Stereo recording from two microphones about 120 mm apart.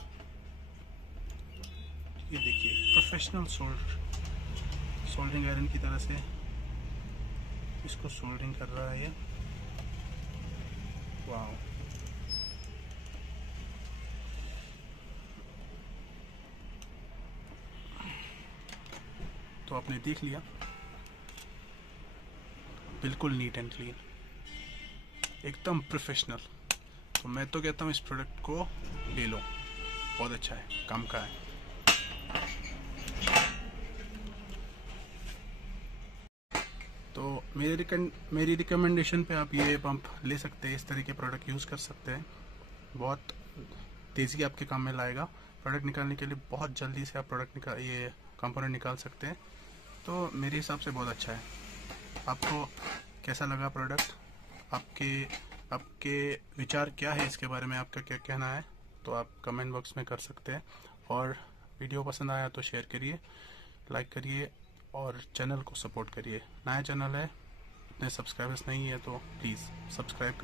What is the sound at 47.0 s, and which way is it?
Speech, 30° right (ahead or behind).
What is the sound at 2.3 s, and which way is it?
Speech, 60° right (ahead or behind).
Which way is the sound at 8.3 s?
45° right (ahead or behind).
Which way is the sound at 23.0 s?
30° right (ahead or behind).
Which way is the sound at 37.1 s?
40° right (ahead or behind).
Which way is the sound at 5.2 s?
45° right (ahead or behind).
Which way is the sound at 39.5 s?
30° right (ahead or behind).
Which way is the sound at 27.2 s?
30° right (ahead or behind).